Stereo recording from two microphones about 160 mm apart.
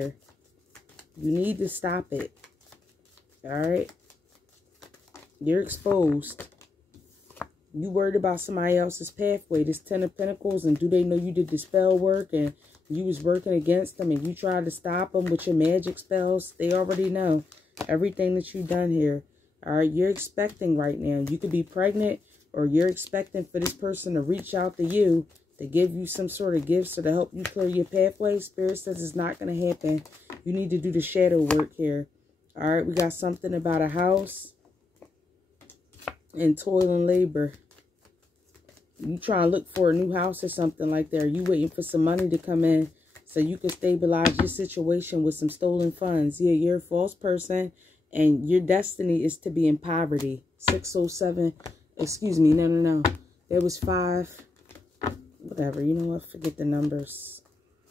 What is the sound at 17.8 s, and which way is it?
Speech, 10° right (ahead or behind).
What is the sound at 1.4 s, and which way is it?
Speech, 10° right (ahead or behind).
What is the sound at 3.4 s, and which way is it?
Speech, 15° right (ahead or behind).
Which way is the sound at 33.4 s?
15° right (ahead or behind).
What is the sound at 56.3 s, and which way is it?
Speech, centre (ahead or behind).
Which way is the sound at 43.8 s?
10° right (ahead or behind).